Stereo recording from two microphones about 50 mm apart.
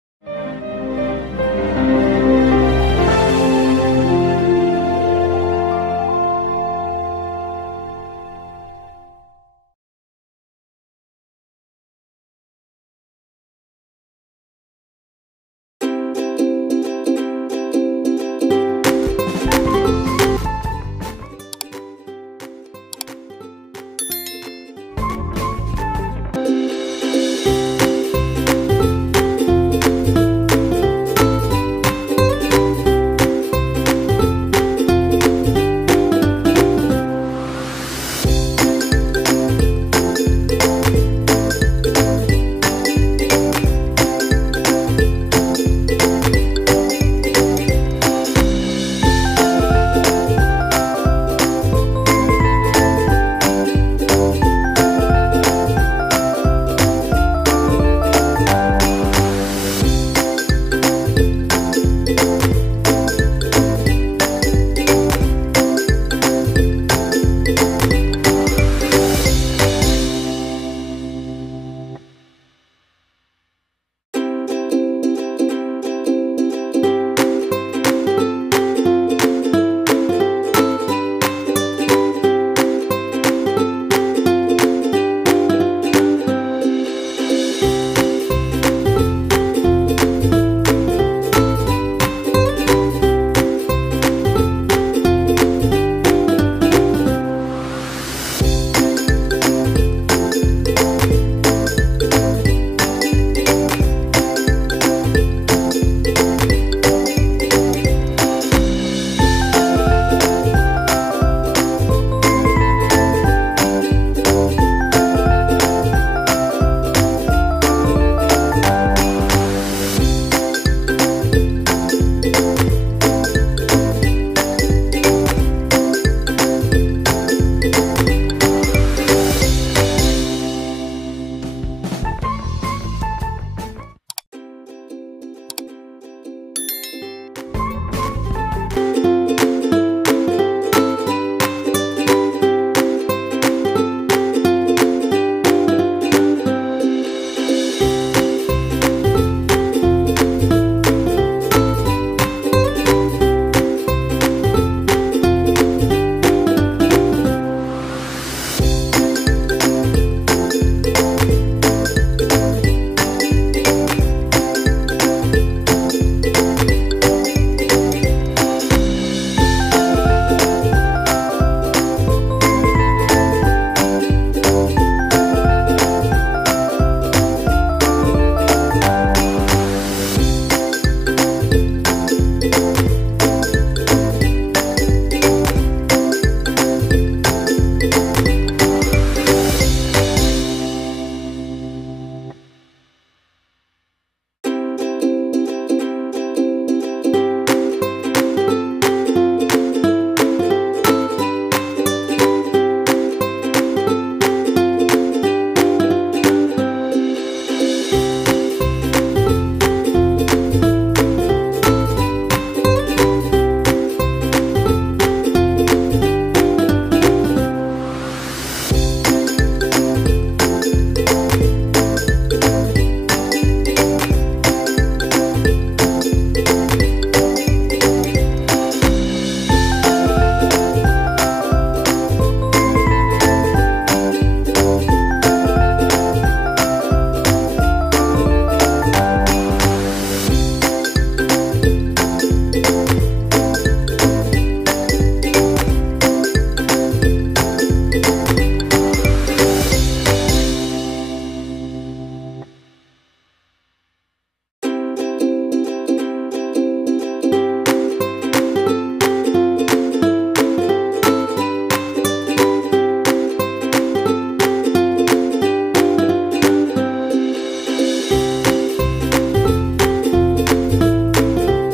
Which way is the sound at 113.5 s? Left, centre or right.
Centre.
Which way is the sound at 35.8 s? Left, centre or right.
Centre.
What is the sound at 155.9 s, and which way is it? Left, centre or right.
Music, centre.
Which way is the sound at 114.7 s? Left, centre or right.
Centre.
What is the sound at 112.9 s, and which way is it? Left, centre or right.
Jingle bell, centre.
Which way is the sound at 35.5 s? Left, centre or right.
Centre.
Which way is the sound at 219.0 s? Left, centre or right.
Centre.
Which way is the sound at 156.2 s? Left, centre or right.
Centre.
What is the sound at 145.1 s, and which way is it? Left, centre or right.
Music, centre.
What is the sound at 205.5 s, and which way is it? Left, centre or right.
Music, centre.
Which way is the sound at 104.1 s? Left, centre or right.
Centre.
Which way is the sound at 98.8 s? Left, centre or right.
Centre.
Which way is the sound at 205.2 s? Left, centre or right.
Centre.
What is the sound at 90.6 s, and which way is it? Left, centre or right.
Music, centre.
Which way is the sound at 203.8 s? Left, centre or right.
Centre.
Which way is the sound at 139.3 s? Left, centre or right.
Centre.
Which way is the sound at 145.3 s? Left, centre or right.
Centre.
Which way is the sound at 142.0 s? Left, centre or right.
Centre.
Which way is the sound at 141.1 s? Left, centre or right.
Centre.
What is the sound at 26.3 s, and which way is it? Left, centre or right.
Music, centre.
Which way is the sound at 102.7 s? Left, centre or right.
Centre.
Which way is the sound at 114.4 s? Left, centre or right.
Centre.